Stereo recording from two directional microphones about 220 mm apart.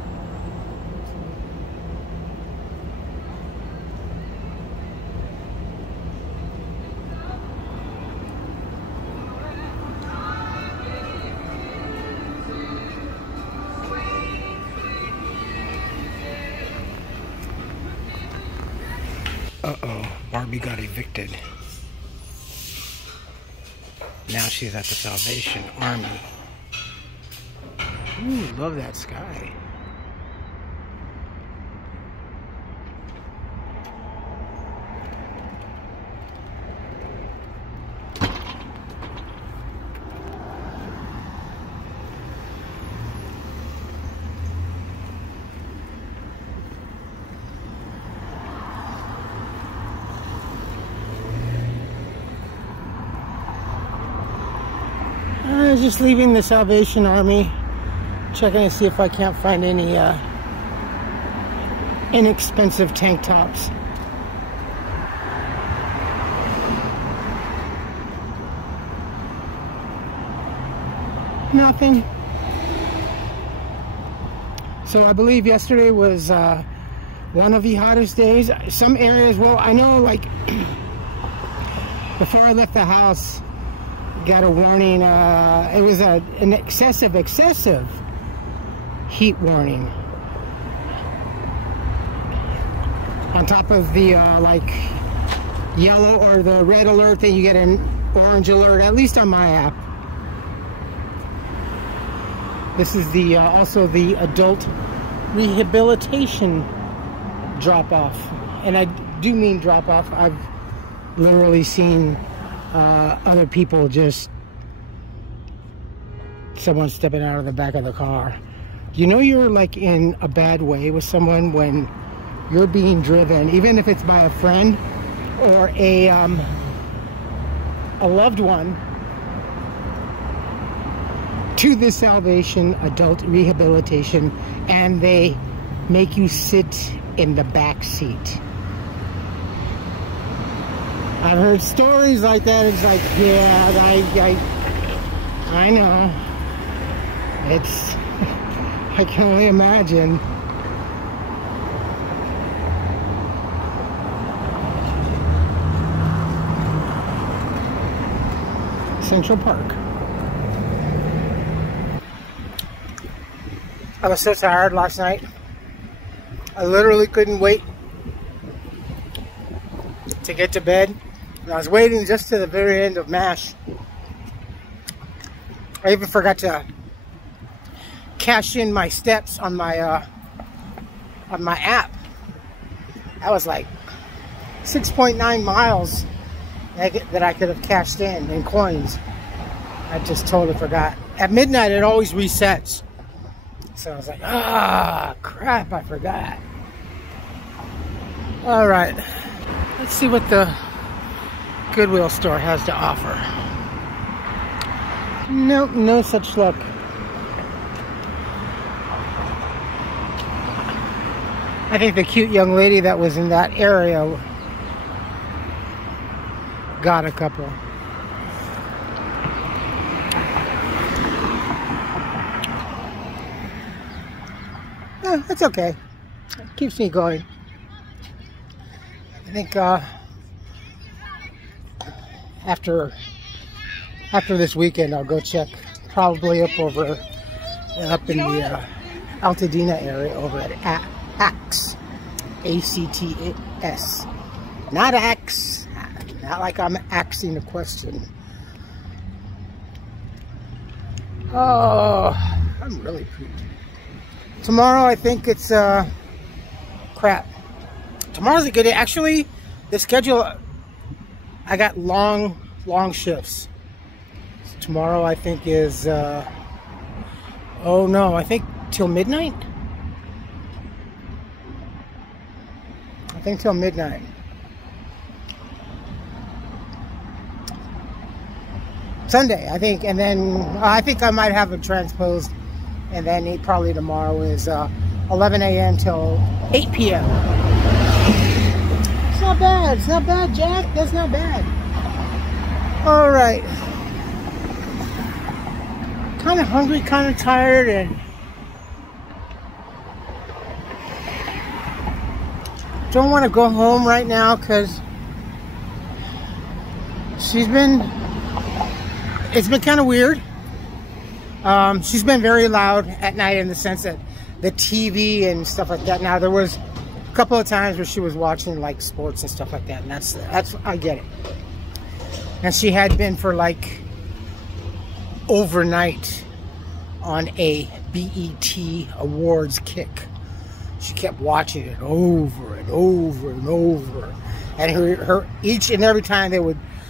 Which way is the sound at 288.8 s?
20° right (ahead or behind).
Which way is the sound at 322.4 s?
10° right (ahead or behind).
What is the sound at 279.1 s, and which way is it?
Speech, 15° right (ahead or behind).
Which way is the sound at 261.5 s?
5° right (ahead or behind).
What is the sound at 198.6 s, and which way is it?
Speech, 10° right (ahead or behind).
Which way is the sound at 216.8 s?
5° right (ahead or behind).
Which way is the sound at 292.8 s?
15° right (ahead or behind).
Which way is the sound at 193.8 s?
10° right (ahead or behind).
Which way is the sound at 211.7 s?
5° right (ahead or behind).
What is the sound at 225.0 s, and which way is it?
Speech, 15° right (ahead or behind).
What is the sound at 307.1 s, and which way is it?
Speech, 20° right (ahead or behind).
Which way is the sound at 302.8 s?
10° right (ahead or behind).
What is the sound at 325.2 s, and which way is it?
Speech, 10° right (ahead or behind).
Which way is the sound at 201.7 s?
15° right (ahead or behind).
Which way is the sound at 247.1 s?
15° right (ahead or behind).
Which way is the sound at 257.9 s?
5° right (ahead or behind).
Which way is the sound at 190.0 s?
15° right (ahead or behind).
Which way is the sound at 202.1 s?
15° right (ahead or behind).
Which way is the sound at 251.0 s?
15° right (ahead or behind).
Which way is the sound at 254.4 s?
15° right (ahead or behind).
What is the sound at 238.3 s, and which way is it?
Speech, 10° right (ahead or behind).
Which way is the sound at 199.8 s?
25° right (ahead or behind).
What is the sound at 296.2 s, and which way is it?
Speech, 15° right (ahead or behind).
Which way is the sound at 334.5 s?
10° right (ahead or behind).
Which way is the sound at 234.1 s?
20° right (ahead or behind).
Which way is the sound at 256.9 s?
5° right (ahead or behind).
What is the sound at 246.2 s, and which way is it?
Speech, 15° right (ahead or behind).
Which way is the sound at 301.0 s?
40° right (ahead or behind).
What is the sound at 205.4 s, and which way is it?
Speech, 20° right (ahead or behind).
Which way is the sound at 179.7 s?
10° right (ahead or behind).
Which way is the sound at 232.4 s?
20° right (ahead or behind).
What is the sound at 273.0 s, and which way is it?
Speech, 15° right (ahead or behind).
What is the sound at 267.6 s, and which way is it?
Speech, 5° right (ahead or behind).